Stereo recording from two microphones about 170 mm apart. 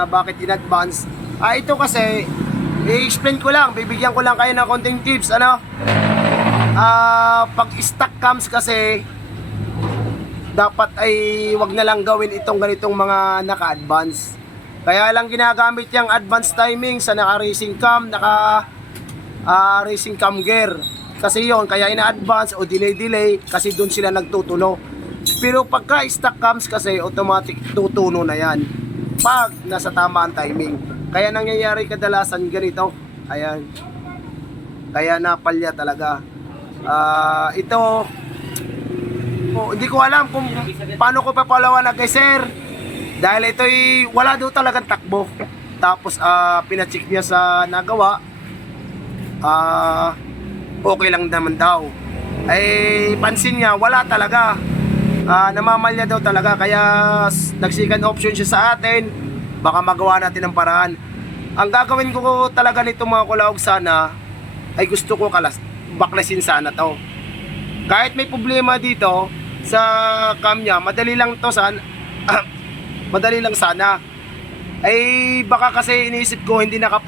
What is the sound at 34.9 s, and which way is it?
Speech, 10° left (ahead or behind).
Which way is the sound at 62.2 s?
Centre (ahead or behind).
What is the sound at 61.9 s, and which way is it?
Speech, 20° left (ahead or behind).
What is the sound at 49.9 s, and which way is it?
Vehicle, centre (ahead or behind).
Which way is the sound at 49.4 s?
15° left (ahead or behind).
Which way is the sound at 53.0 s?
15° left (ahead or behind).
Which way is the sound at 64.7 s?
15° left (ahead or behind).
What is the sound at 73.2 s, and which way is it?
Speech, 20° left (ahead or behind).